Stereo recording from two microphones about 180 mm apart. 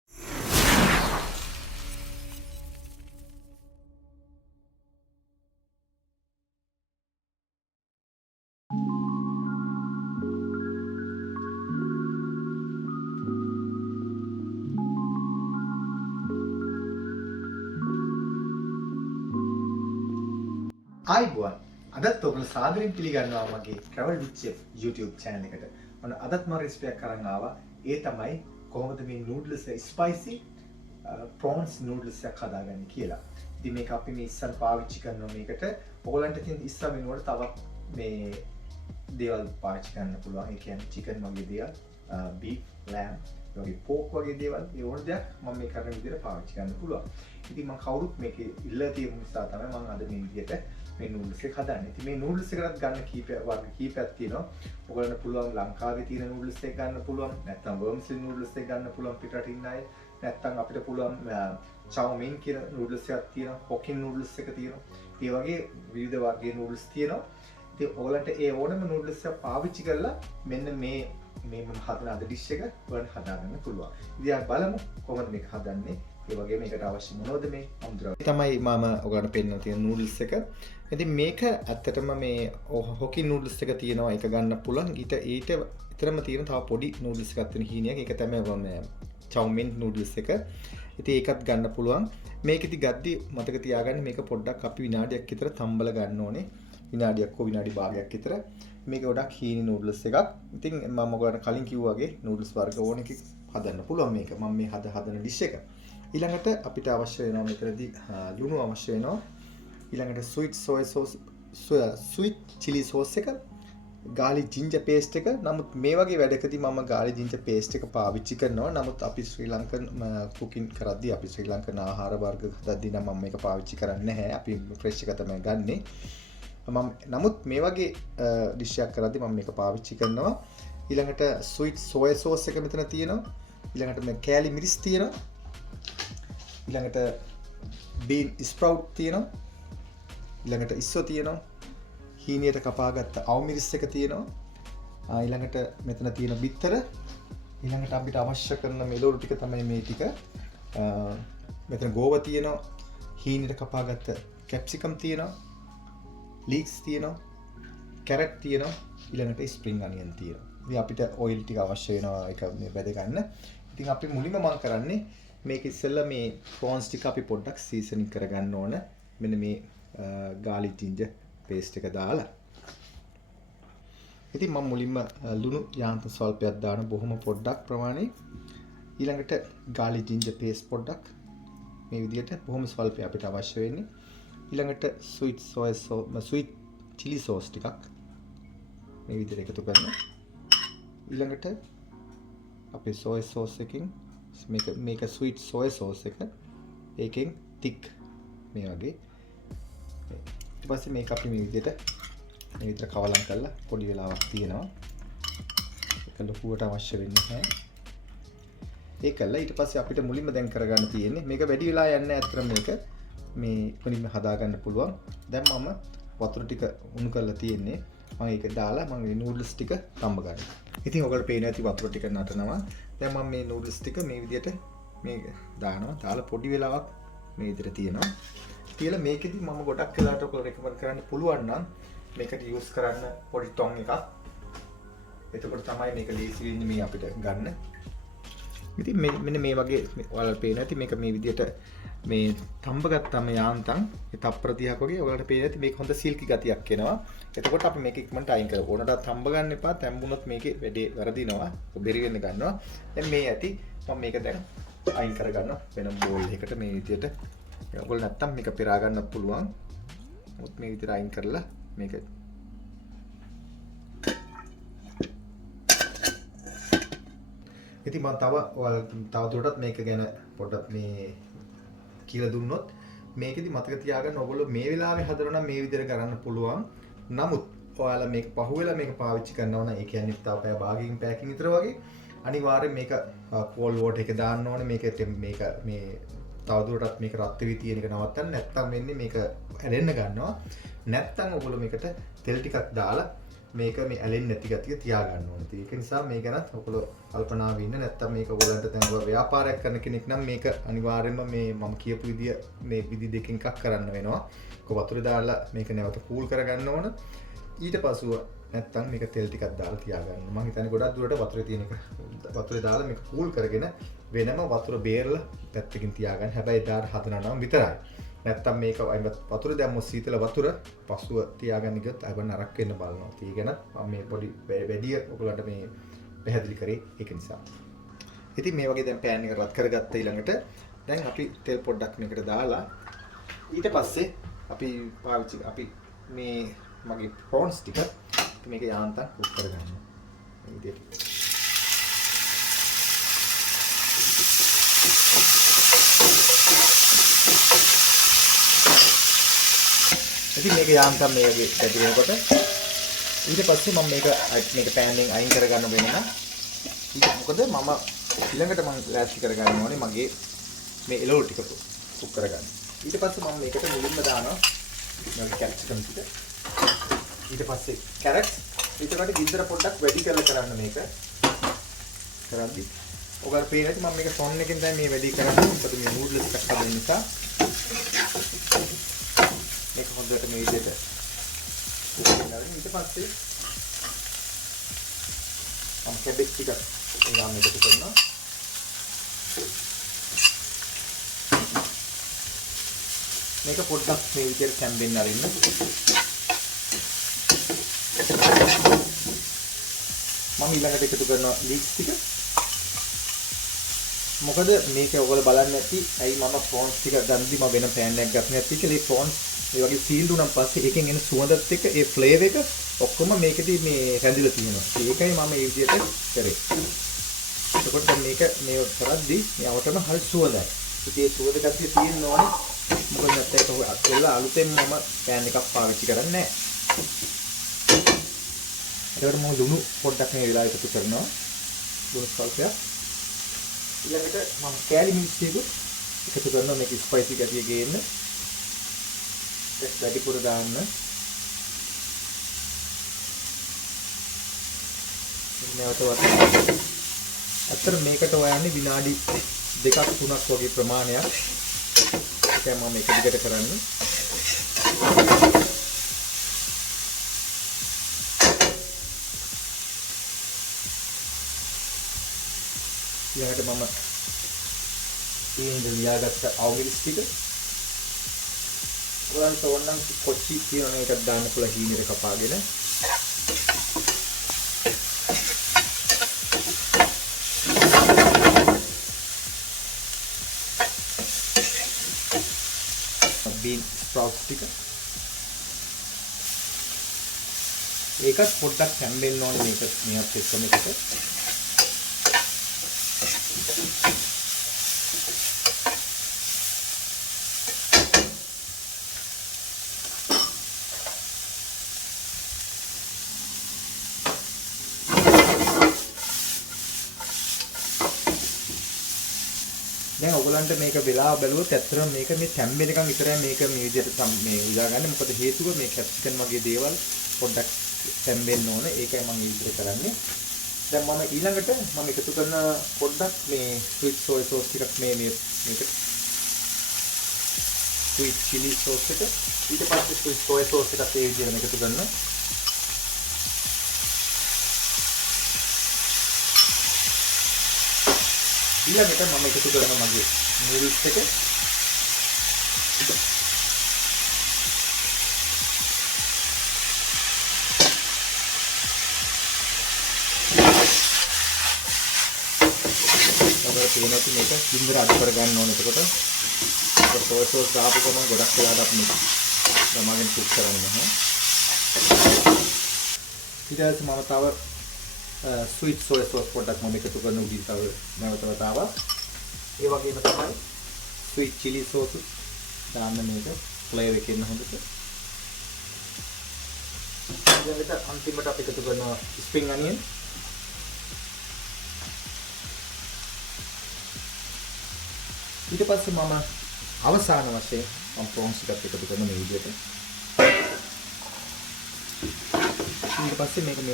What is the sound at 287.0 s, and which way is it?
Speech, 50° right (ahead or behind).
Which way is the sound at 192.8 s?
30° left (ahead or behind).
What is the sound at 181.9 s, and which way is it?
Speech, 40° left (ahead or behind).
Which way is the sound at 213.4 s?
45° left (ahead or behind).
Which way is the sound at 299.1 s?
55° right (ahead or behind).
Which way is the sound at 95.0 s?
45° left (ahead or behind).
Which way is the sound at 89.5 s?
50° left (ahead or behind).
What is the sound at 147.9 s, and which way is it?
Speech, 45° left (ahead or behind).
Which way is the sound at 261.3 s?
55° left (ahead or behind).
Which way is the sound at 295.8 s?
45° right (ahead or behind).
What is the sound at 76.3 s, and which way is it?
Speech, centre (ahead or behind).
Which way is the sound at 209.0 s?
40° left (ahead or behind).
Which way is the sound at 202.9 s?
35° left (ahead or behind).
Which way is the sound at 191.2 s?
35° left (ahead or behind).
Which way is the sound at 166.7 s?
45° left (ahead or behind).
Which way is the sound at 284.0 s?
55° right (ahead or behind).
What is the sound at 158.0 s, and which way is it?
Speech, 50° left (ahead or behind).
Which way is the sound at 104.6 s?
45° left (ahead or behind).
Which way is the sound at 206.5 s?
35° left (ahead or behind).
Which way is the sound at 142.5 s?
35° left (ahead or behind).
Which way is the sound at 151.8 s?
40° left (ahead or behind).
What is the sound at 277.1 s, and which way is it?
Speech, 55° right (ahead or behind).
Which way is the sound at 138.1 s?
35° left (ahead or behind).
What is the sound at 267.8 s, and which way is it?
Speech, 55° right (ahead or behind).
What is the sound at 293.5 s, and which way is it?
Speech, 50° right (ahead or behind).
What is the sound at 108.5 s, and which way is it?
Speech, 45° left (ahead or behind).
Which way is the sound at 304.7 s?
50° right (ahead or behind).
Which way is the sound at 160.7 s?
40° left (ahead or behind).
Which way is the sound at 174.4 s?
35° left (ahead or behind).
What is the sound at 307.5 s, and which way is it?
Speech, 55° right (ahead or behind).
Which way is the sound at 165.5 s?
45° left (ahead or behind).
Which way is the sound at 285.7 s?
55° right (ahead or behind).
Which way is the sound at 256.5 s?
55° left (ahead or behind).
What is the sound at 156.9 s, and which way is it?
Speech, 50° left (ahead or behind).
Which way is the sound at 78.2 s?
45° left (ahead or behind).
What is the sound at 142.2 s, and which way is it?
Speech, 35° left (ahead or behind).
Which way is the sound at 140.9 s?
30° left (ahead or behind).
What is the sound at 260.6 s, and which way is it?
Speech, 60° left (ahead or behind).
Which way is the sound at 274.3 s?
55° right (ahead or behind).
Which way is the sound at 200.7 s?
40° left (ahead or behind).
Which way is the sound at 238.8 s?
50° left (ahead or behind).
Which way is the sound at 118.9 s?
40° left (ahead or behind).